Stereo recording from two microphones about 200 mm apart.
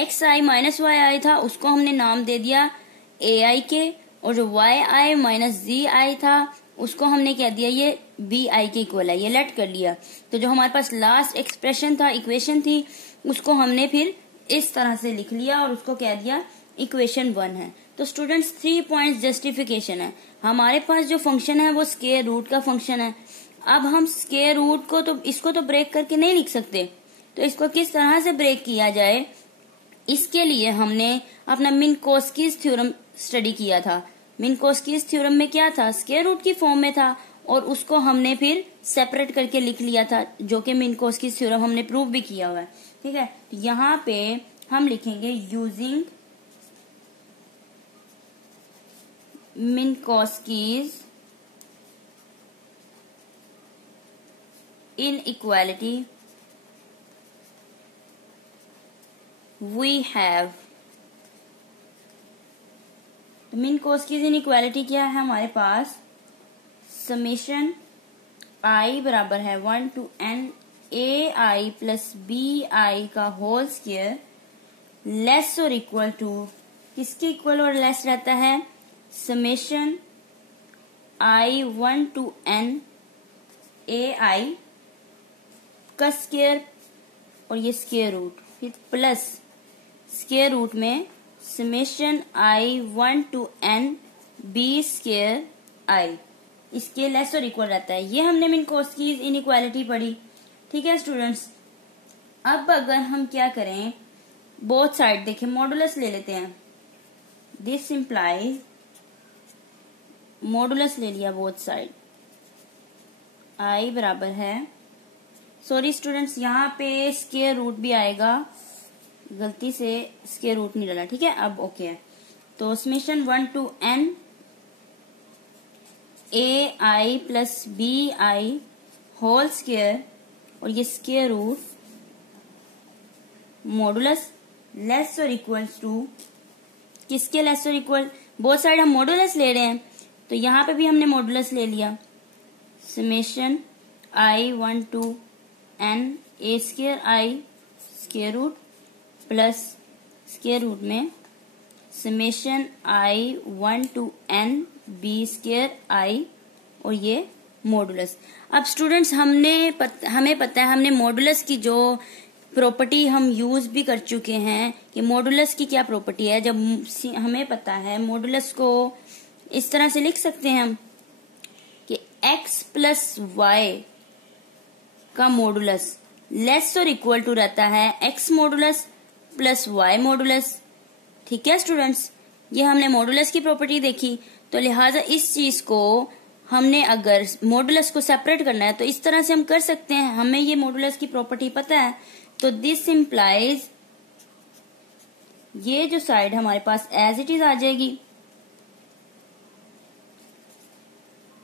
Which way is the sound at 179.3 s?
50° left (ahead or behind).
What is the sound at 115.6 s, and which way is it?
Speech, 50° left (ahead or behind).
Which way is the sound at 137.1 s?
55° left (ahead or behind).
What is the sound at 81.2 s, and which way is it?
A woman's voice, 50° left (ahead or behind).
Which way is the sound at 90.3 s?
50° left (ahead or behind).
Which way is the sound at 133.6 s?
50° left (ahead or behind).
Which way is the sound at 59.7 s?
50° left (ahead or behind).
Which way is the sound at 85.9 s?
50° left (ahead or behind).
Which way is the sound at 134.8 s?
50° left (ahead or behind).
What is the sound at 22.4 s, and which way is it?
A woman's voice, 45° left (ahead or behind).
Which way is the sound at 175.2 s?
50° left (ahead or behind).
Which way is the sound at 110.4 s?
50° left (ahead or behind).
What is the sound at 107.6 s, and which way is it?
A woman's voice, 50° left (ahead or behind).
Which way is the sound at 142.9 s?
50° left (ahead or behind).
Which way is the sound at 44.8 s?
50° left (ahead or behind).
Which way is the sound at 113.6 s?
55° left (ahead or behind).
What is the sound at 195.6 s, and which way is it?
A woman's voice, 50° left (ahead or behind).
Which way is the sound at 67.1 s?
50° left (ahead or behind).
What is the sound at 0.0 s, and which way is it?
A woman's voice, 55° left (ahead or behind).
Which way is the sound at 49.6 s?
50° left (ahead or behind).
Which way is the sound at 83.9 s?
50° left (ahead or behind).